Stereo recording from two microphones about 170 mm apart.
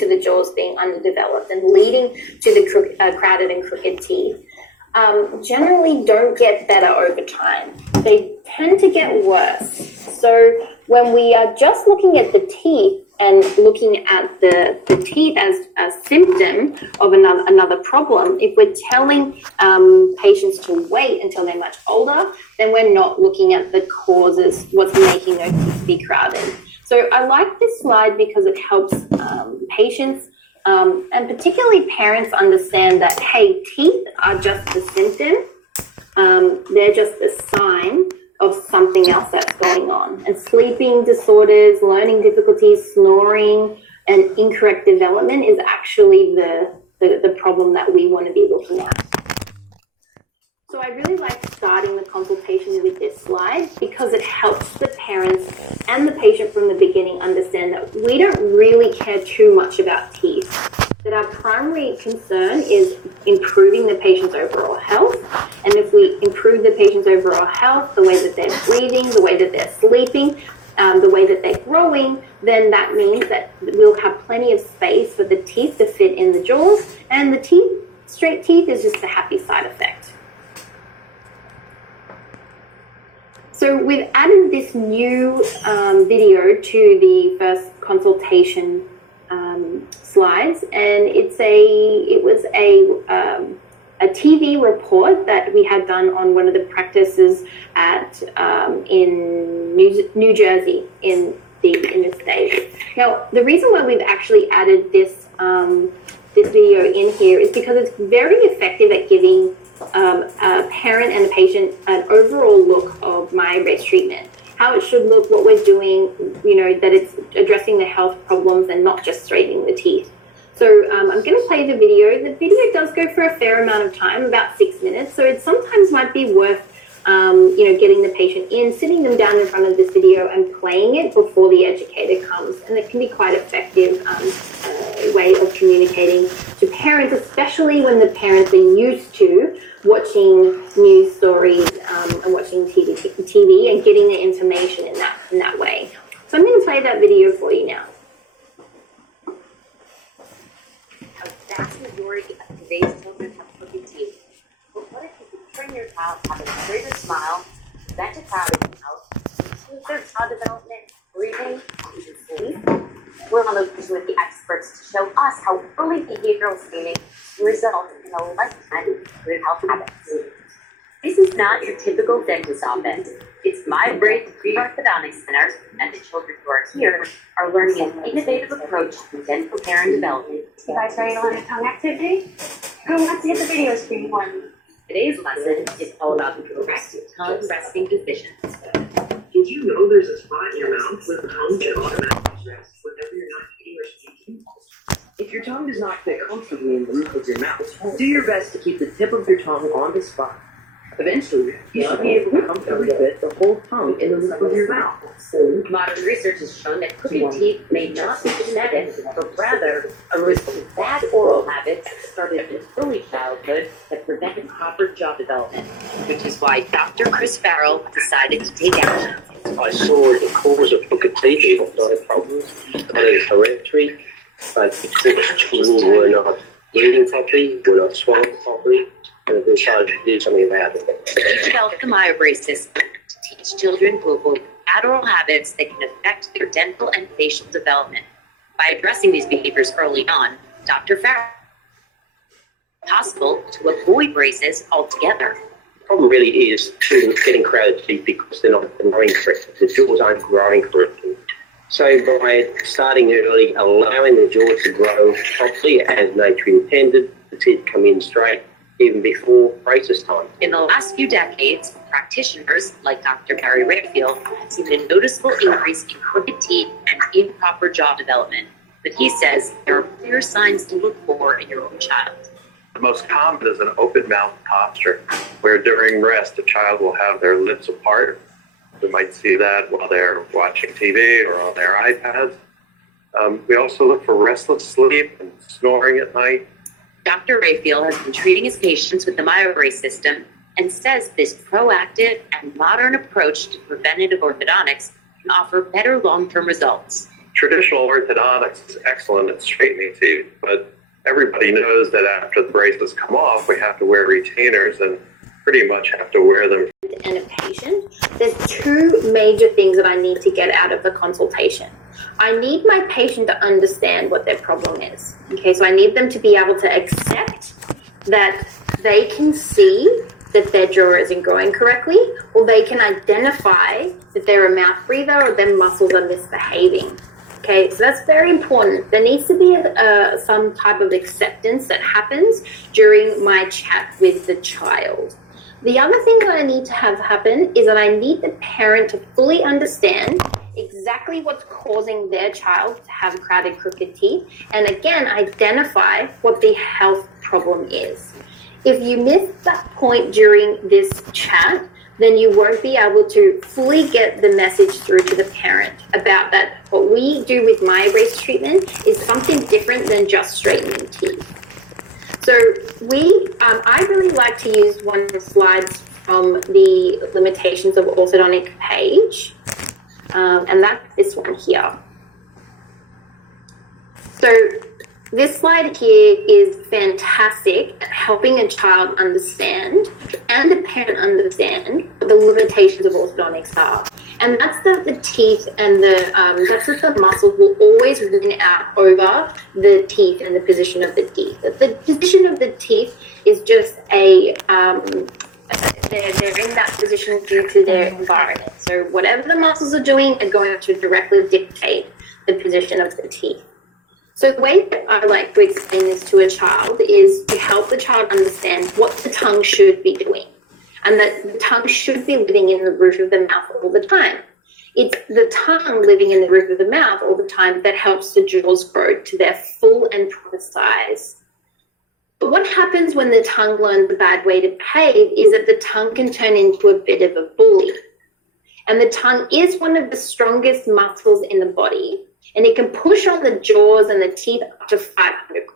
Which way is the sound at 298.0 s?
75° right (ahead or behind).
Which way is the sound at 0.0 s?
70° left (ahead or behind).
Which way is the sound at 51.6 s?
55° right (ahead or behind).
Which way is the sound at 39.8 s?
55° right (ahead or behind).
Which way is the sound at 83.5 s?
65° right (ahead or behind).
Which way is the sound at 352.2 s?
60° right (ahead or behind).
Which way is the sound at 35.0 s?
65° right (ahead or behind).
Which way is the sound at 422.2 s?
65° right (ahead or behind).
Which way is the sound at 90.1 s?
65° right (ahead or behind).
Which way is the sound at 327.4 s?
70° right (ahead or behind).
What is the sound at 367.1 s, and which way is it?
A woman's voice, 55° right (ahead or behind).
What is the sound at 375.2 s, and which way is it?
A woman's voice, 65° right (ahead or behind).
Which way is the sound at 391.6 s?
60° right (ahead or behind).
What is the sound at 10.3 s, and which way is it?
Speech, 50° left (ahead or behind).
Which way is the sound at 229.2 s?
60° right (ahead or behind).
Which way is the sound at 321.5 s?
45° right (ahead or behind).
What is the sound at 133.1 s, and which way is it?
Speech, 60° right (ahead or behind).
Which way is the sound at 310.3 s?
50° right (ahead or behind).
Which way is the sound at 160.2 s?
Centre (ahead or behind).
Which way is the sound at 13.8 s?
60° left (ahead or behind).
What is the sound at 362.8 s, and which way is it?
Speech, 75° right (ahead or behind).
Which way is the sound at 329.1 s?
60° right (ahead or behind).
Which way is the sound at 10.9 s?
35° left (ahead or behind).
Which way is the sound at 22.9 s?
60° right (ahead or behind).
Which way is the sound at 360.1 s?
70° right (ahead or behind).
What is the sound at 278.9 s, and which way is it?
A woman's voice, 90° right.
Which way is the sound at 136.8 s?
65° right (ahead or behind).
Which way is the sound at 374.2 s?
80° right.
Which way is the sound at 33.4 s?
65° right (ahead or behind).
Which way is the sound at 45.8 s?
65° right (ahead or behind).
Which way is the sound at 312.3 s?
75° right (ahead or behind).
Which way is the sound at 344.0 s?
60° right (ahead or behind).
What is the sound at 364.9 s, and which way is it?
Speech, 75° right (ahead or behind).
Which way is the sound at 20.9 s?
55° right (ahead or behind).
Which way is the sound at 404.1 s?
65° right (ahead or behind).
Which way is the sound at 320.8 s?
80° right.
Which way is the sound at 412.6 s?
70° right (ahead or behind).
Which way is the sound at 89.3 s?
65° right (ahead or behind).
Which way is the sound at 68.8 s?
65° right (ahead or behind).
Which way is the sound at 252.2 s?
70° right (ahead or behind).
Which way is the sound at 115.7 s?
70° right (ahead or behind).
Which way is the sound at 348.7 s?
60° right (ahead or behind).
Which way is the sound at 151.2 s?
55° right (ahead or behind).